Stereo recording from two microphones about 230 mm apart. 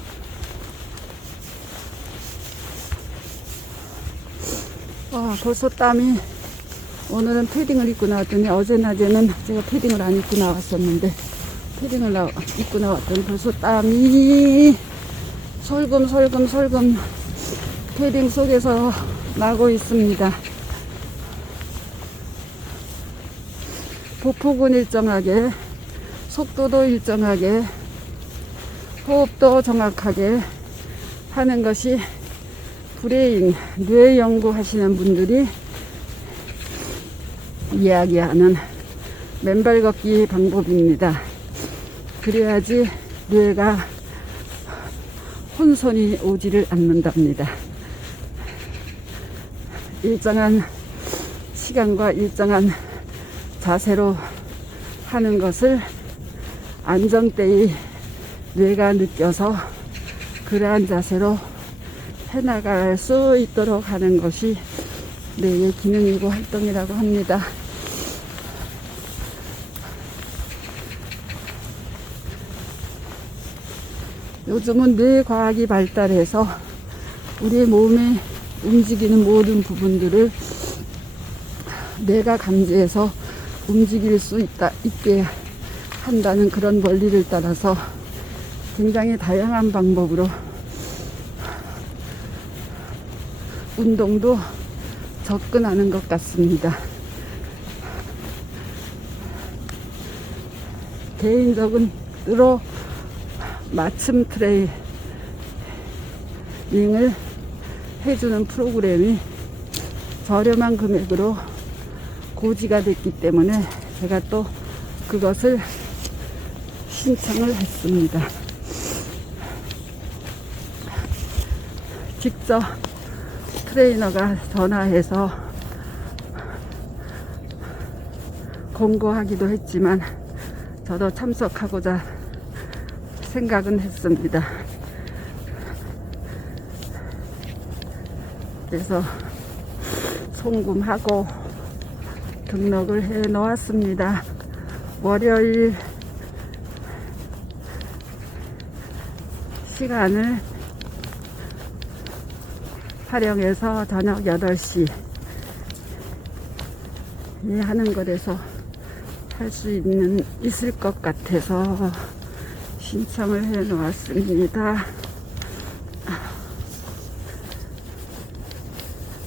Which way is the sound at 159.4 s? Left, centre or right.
Centre.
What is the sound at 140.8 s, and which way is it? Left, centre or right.
A woman's voice, centre.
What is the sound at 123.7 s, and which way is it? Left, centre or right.
Speech, centre.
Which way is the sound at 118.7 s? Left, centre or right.
Centre.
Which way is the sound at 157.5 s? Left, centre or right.
Centre.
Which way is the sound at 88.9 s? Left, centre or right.
Centre.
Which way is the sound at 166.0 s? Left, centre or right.
Centre.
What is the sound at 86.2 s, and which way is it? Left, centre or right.
Speech, centre.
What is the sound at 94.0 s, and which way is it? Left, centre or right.
Speech, centre.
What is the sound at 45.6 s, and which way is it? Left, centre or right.
Speech, centre.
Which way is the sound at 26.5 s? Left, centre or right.
Centre.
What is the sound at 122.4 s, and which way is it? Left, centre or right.
Speech, centre.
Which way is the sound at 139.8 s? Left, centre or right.
Centre.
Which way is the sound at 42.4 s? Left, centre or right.
Centre.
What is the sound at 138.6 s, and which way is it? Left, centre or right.
Speech, centre.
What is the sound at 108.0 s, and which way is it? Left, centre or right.
Speech, centre.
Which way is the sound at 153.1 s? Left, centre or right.
Centre.